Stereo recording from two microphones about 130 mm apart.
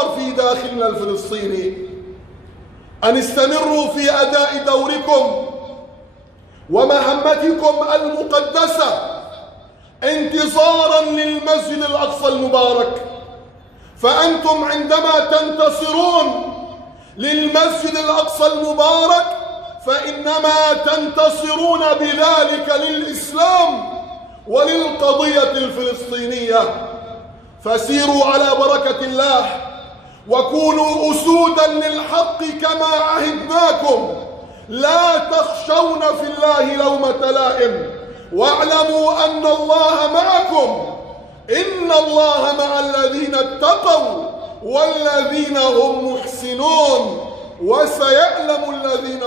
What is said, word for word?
في داخلنا الفلسطيني أن استمروا في أداء دوركم ومهمتكم المقدسة انتصارا للمسجد الأقصى المبارك، فأنتم عندما تنتصرون للمسجد الأقصى المبارك فإنما تنتصرون بذلك للإسلام وللقضية الفلسطينية. فسيروا على بركة الله وكونوا أسودا للحق كما عهدناكم، لا تخشون في الله لومة لائم، واعلموا أن الله معكم، إن الله مع الذين اتقوا والذين هم محسنون، وسيعلم الذين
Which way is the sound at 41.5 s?
20° left (ahead or behind).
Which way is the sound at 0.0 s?
20° left (ahead or behind).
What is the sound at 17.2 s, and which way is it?
A man's voice, 25° left (ahead or behind).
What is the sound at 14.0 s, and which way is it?
A man's voice, 25° left (ahead or behind).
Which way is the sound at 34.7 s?
25° left (ahead or behind).